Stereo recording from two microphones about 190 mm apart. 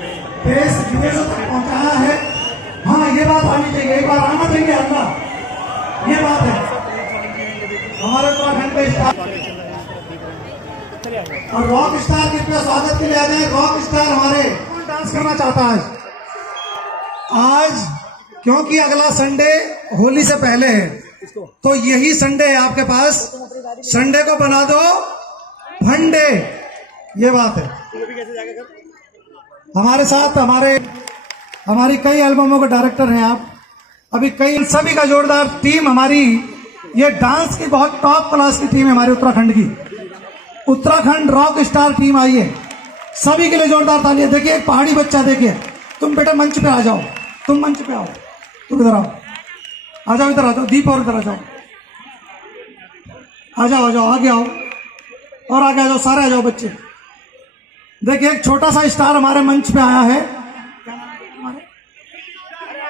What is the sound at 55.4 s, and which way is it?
A man's voice, 25° right (ahead or behind).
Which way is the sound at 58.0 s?
25° right (ahead or behind).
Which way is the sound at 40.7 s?
10° right (ahead or behind).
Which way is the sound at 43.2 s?
25° right (ahead or behind).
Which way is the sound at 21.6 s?
50° right (ahead or behind).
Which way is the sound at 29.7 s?
35° right (ahead or behind).